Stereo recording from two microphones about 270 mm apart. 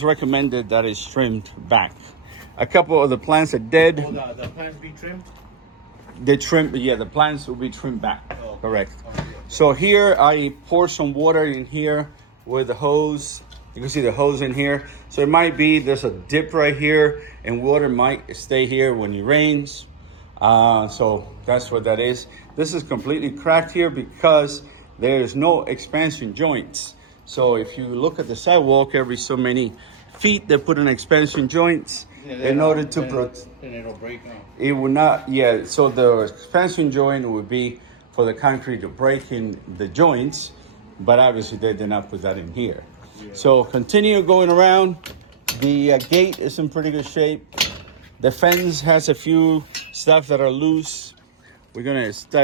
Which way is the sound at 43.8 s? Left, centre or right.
Right.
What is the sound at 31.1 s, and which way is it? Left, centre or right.
A man's voice, centre.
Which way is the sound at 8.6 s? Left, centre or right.
Right.